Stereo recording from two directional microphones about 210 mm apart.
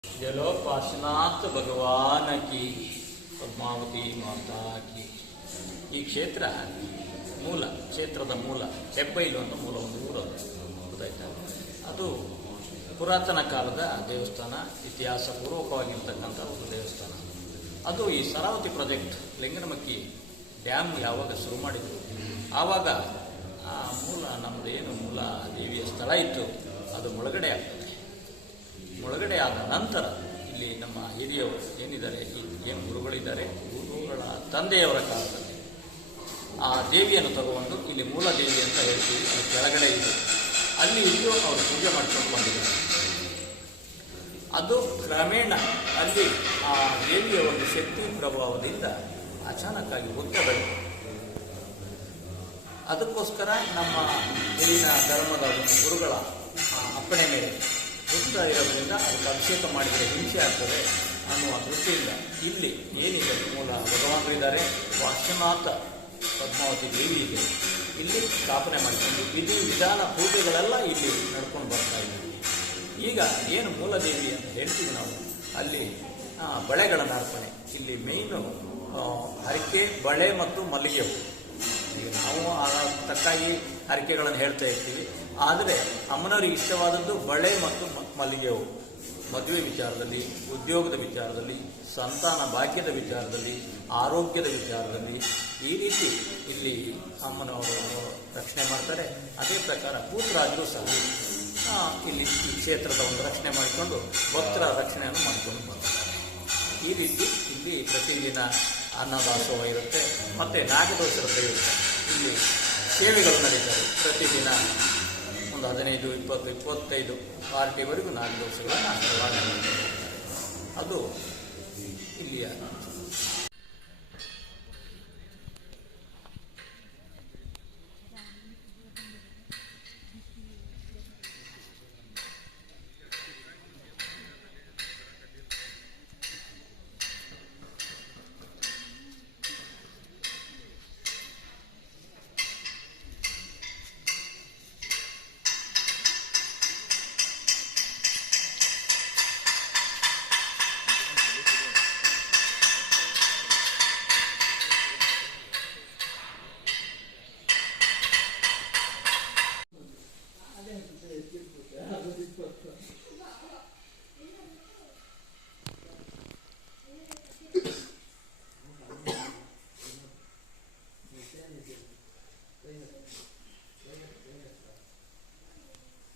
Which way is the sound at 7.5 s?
20° left (ahead or behind).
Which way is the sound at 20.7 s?
15° left (ahead or behind).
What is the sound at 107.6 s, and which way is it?
Speech, 15° left (ahead or behind).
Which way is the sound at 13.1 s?
20° left (ahead or behind).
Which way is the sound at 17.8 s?
15° left (ahead or behind).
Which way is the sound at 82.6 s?
15° left (ahead or behind).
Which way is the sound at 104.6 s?
15° left (ahead or behind).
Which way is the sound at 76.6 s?
15° left (ahead or behind).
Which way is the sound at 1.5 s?
15° left (ahead or behind).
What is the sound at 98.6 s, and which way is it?
Speech, 15° left (ahead or behind).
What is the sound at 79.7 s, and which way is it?
A man's voice, 15° left (ahead or behind).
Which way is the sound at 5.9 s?
20° left (ahead or behind).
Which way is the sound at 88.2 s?
15° left (ahead or behind).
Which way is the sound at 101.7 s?
15° left (ahead or behind).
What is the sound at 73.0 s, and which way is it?
A man's voice, 15° left (ahead or behind).